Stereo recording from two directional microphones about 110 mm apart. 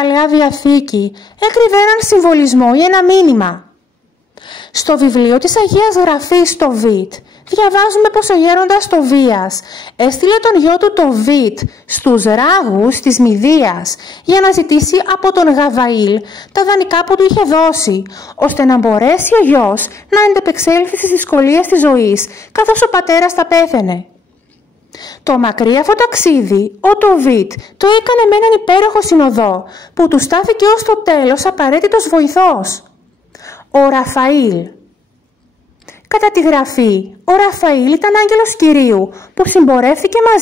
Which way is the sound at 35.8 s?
25° left (ahead or behind).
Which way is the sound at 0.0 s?
40° left (ahead or behind).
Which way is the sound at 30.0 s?
25° left (ahead or behind).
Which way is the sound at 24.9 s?
35° left (ahead or behind).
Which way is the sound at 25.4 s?
40° left (ahead or behind).